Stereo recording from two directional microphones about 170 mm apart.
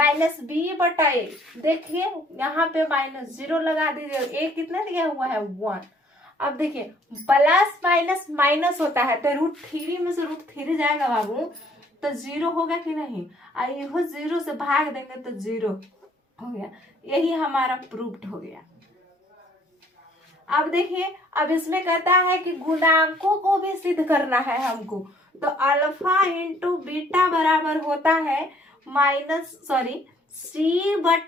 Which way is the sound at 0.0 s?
10° right (ahead or behind).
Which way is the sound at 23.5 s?
10° right (ahead or behind).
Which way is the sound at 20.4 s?
5° right (ahead or behind).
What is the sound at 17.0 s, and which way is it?
A woman's voice, 5° right (ahead or behind).